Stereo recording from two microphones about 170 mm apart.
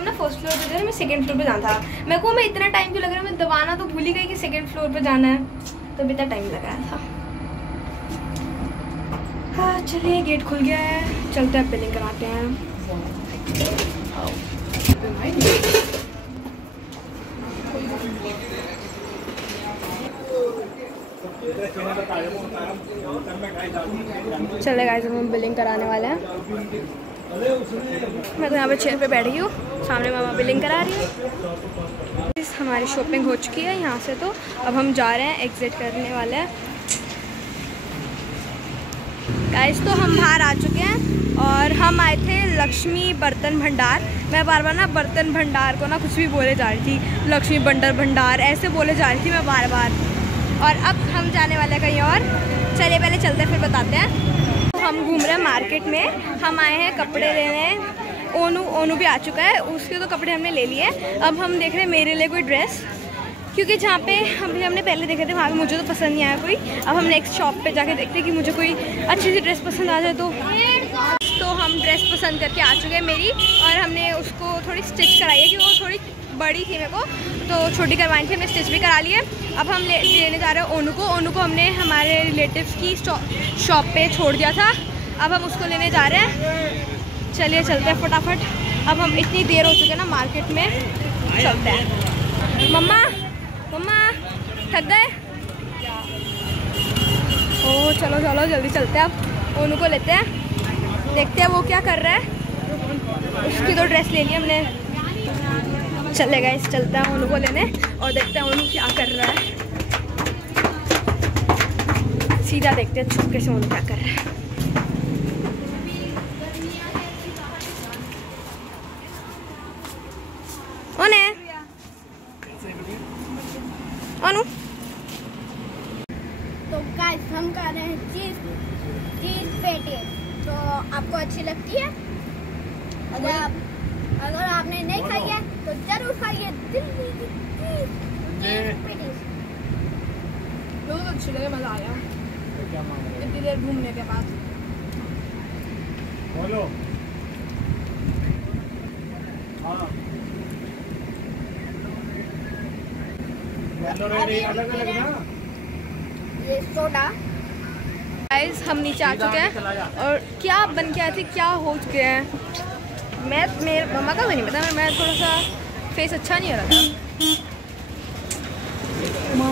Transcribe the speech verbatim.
ना first floor पे था, मैं सेकंड फ्लोर पे जाना था। मेरे को मैं इतना टाइम क्यों लग रहा है, मैं दबाना तो भूल ही गई कि सेकंड फ्लोर पे जाना है, तो इतना टाइम लगाया था। हाँ चलिए गेट खुल गया है, चलते हैं बिलिंग कराते हैं। चले गाइस हम बिलिंग कराने वाले हैं। मैं तो यहाँ पे चेयर पे बैठ गई हूँ, सामने मामा बिलिंग करा रही है। हमारी शॉपिंग हो चुकी है यहाँ से, तो अब हम जा रहे हैं, एग्जिट करने वाले हैं गाइस। तो हम बाहर आ चुके हैं और हम आए थे लक्ष्मी बर्तन भंडार। मैं बार बार ना बर्तन भंडार को ना कुछ भी बोले जा रही थी, लक्ष्मी बंडर भंडार ऐसे बोले जा रही थी मैं बार बार। और अब हम जाने वाले हैं कहीं और, चलिए पहले चलते फिर बताते हैं। तो हम घूम रहे हैं मार्केट में, हम आए हैं कपड़े लेने। ओनू ओनू भी आ चुका है, उसके तो कपड़े हमने ले लिए। अब हम देख रहे हैं मेरे लिए कोई ड्रेस, क्योंकि जहाँ पे अभी हमने पहले देखे थे वहाँ पे मुझे तो पसंद नहीं आया कोई। अब हम नेक्स्ट शॉप पे जाके देखते हैं कि मुझे कोई अच्छी सी ड्रेस पसंद आ जाए। तो तो हम ड्रेस पसंद करके आ चुके हैं मेरी, और हमने उसको थोड़ी स्टिच कराई है, क्योंकि वो थोड़ी बड़ी थी मेरे को, तो छोटी करवाई थी, हमने स्टिच भी करा ली है। अब हम ले, लेने जा रहे हैं ओनू को। ओनू को हमने हमारे रिलेटिव्स की शॉप पे छोड़ दिया था, अब हम उसको लेने जा रहे हैं। चलिए चलते हैं फटाफट, अब हम इतनी देर हो चुके हैं ना मार्केट में, चलते हैं। मम्मा मम्मा थक गए? ओ चलो चलो जल्दी चलते हैं, अब ओनू को लेते हैं, देखते हैं वो क्या कर रहा है। उसकी तो ड्रेस ले ली हमने, चलेगा इस चलते हैं ओनू को लेने और देखते हैं ओनू क्या कर रहा है। सीधा देखते हैं छुपके से ओनू क्या कर रहा है। ओने ओनू तो गाइस हम कर रहे हैं चीज चीज पेटी, तो आपको अच्छी लगती है? अगर आप अगर आपने नहीं खाई है तो जरूर खाइए दिल्ली की चीज पेटी। बहुत अच्छी लगे, मजा आया इतनी देर घूमने के बाद। बोलो हाँ अलग अलग ना ये सोडा। गाइस हम नीचे आ चुके हैं और क्या बन के आए थे, क्या हो चुके हैं, मैं मेरे मम्मा का भी नहीं पता, मैं थोड़ा सा फेस अच्छा नहीं हो रहा था।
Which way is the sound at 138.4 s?
10° left (ahead or behind).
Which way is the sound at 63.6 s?
5° left (ahead or behind).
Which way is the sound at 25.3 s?
25° left (ahead or behind).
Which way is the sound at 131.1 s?
10° left (ahead or behind).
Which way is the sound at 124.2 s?
10° left (ahead or behind).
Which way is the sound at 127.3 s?
10° left (ahead or behind).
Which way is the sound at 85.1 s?
10° left (ahead or behind).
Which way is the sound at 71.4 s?
10° left (ahead or behind).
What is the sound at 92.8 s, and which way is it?
Speech, 35° left (ahead or behind).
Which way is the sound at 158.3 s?
5° right (ahead or behind).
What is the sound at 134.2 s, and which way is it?
Speech, 10° left (ahead or behind).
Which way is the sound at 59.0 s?
5° left (ahead or behind).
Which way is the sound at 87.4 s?
10° left (ahead or behind).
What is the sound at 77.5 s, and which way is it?
Speech, 10° left (ahead or behind).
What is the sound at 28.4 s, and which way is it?
A woman's voice, 10° left (ahead or behind).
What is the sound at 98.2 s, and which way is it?
Speech, 25° left (ahead or behind).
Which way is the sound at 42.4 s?
10° left (ahead or behind).